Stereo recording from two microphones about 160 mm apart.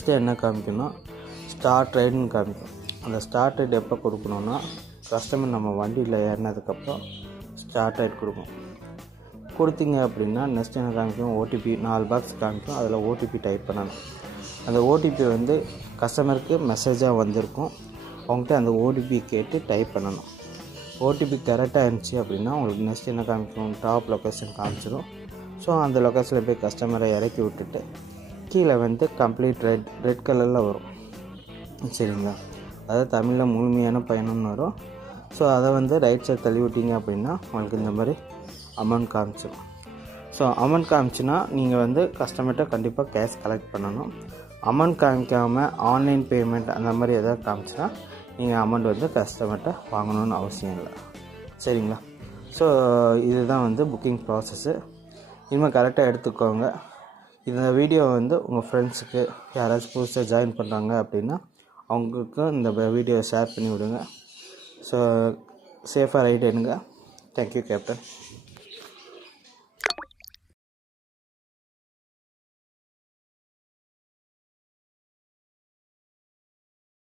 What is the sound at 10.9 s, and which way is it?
Speech, centre (ahead or behind).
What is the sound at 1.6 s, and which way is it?
Speech, 20° right (ahead or behind).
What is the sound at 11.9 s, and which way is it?
Speech, 10° right (ahead or behind).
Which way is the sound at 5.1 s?
15° right (ahead or behind).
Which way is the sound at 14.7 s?
15° right (ahead or behind).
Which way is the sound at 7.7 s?
15° right (ahead or behind).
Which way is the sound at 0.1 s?
20° right (ahead or behind).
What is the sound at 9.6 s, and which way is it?
Speech, 20° right (ahead or behind).